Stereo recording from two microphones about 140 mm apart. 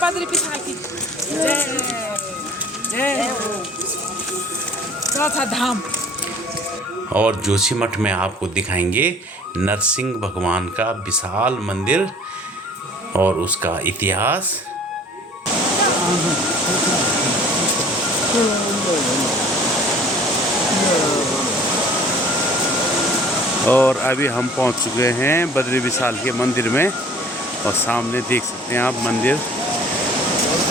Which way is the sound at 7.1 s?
10° right (ahead or behind).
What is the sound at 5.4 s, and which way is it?
Speech, centre (ahead or behind).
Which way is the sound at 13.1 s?
10° right (ahead or behind).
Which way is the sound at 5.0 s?
20° left (ahead or behind).